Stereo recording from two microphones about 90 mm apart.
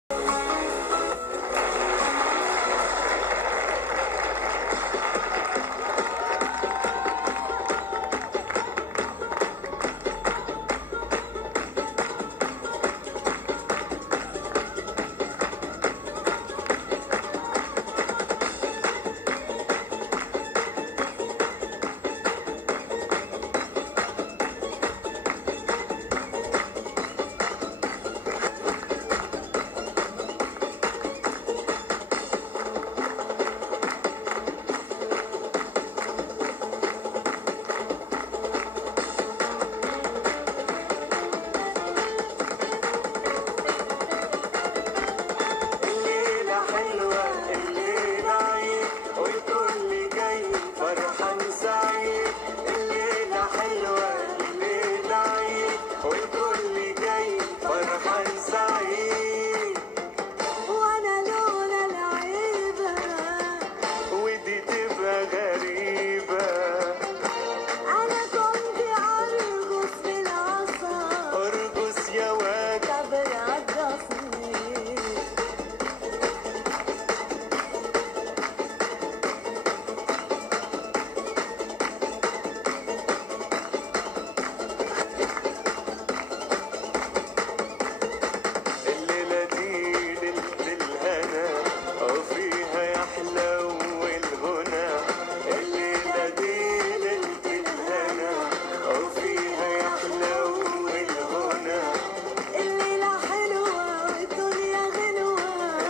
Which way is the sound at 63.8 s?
15° right (ahead or behind).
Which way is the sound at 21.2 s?
20° right (ahead or behind).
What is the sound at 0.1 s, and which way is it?
Music, 20° right (ahead or behind).